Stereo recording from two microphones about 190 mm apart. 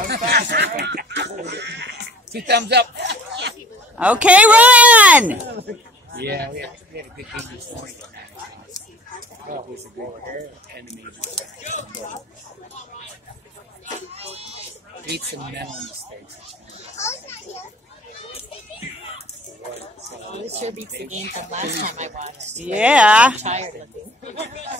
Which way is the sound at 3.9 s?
5° right (ahead or behind).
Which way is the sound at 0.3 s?
60° right (ahead or behind).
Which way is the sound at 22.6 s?
5° right (ahead or behind).